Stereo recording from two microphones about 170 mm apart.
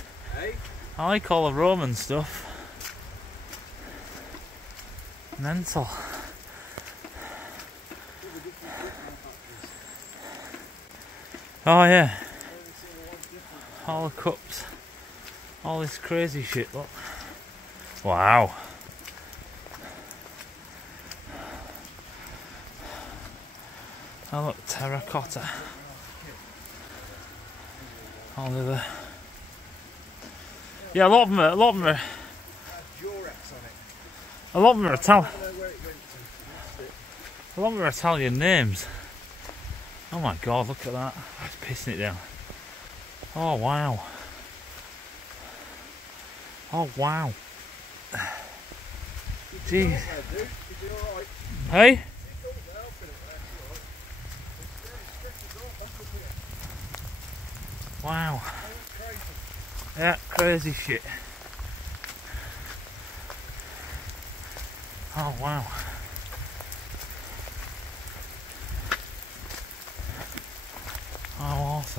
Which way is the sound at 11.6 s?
10° right (ahead or behind).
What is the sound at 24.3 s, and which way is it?
Speech, 5° left (ahead or behind).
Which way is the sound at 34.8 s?
10° right (ahead or behind).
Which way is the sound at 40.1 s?
5° right (ahead or behind).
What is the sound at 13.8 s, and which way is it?
Speech, 15° right (ahead or behind).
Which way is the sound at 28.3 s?
5° left (ahead or behind).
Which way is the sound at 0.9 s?
5° right (ahead or behind).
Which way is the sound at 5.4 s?
5° right (ahead or behind).